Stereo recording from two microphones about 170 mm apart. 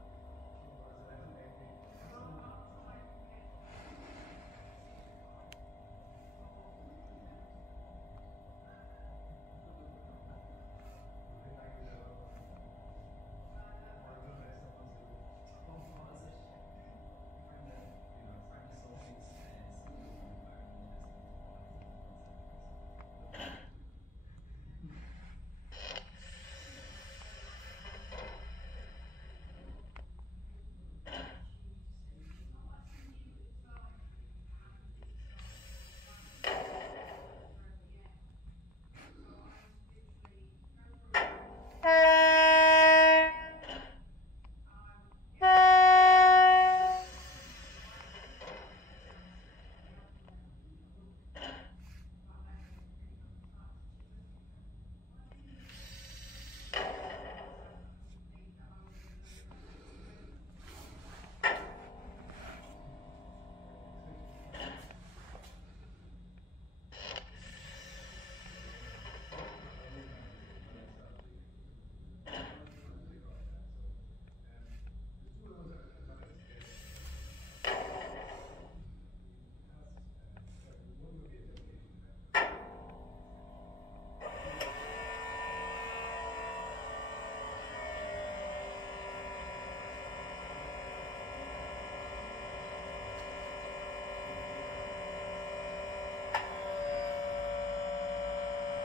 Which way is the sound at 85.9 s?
25° left (ahead or behind).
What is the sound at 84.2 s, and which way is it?
Printer, 25° left (ahead or behind).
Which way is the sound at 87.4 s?
25° left (ahead or behind).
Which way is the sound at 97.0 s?
20° left (ahead or behind).